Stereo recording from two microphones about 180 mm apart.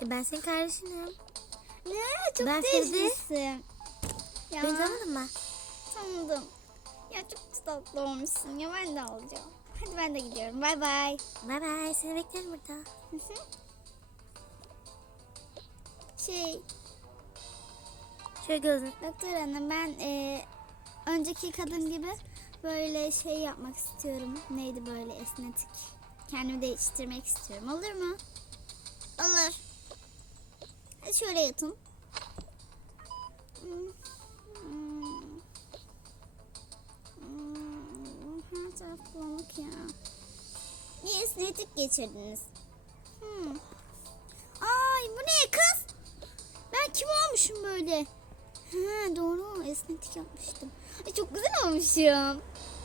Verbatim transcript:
E ben senin kardeşinim. Ne? Çok ben değişmişsin. Ya. Beni tanıdın mı? Tanıdım. Ya çok tatlı olmuşsun ya, ben de alacağım. Hadi ben de gidiyorum. Bay bay. Bay bay. Seni beklerim burada. Hı hı. Şey. Şöyle gözüm. Doktor hanım, ben e, önceki kadın gibi böyle şey yapmak istiyorum. Neydi böyle esnetik? Kendimi değiştirmek istiyorum. Olur mu? Olur. Hadi şöyle yatın. Her taraf bulanık ya. Bir esnetik geçirdiniz. Hmm. Ay bu ne kız? Ben kim olmuşum böyle? Ha doğru, esnetik yapmıştım. Ay çok güzel olmuşum.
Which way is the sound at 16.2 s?
10° right (ahead or behind).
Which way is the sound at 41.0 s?
10° right (ahead or behind).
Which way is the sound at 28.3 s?
55° right (ahead or behind).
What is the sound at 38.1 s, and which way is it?
Music, 25° right (ahead or behind).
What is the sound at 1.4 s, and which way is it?
Music, 30° right (ahead or behind).